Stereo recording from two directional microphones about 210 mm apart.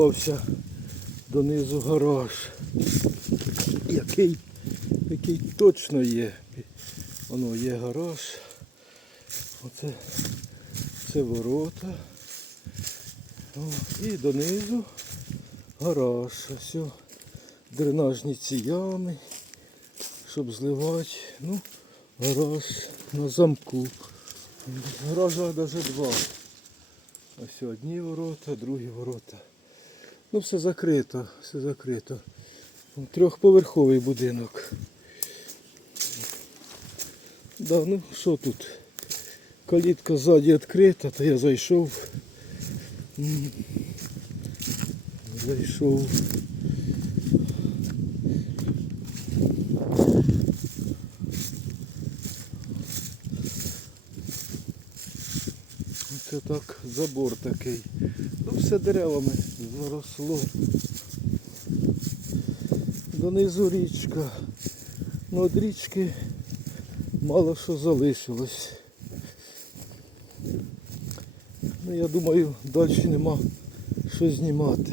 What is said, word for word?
Донизу гараж. Який, який точно є. Воно є гараж. Оце це ворота. О, і донизу гараж. Ось дренажні ці ями, щоб зливати. Ну, гараж на замку. Гаража навіть два. Ось одні ворота, другі ворота. Ну все закрито, все закрито. Трьохповерховий будинок. Да, ну що тут? Калітка ззаді відкрита, то я зайшов. Зайшов. Це так, забор такий. Ну все деревами заросло. Донизу річка. Ну від річки мало що залишилось. Ну я думаю, далі нема що знімати.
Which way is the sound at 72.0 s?
25° left (ahead or behind).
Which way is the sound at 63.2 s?
20° left (ahead or behind).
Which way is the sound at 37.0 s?
55° right (ahead or behind).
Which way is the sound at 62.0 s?
50° right (ahead or behind).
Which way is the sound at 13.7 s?
55° right (ahead or behind).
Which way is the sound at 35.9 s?
50° right (ahead or behind).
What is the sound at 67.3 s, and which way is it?
Speech, 20° left (ahead or behind).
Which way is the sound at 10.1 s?
55° right (ahead or behind).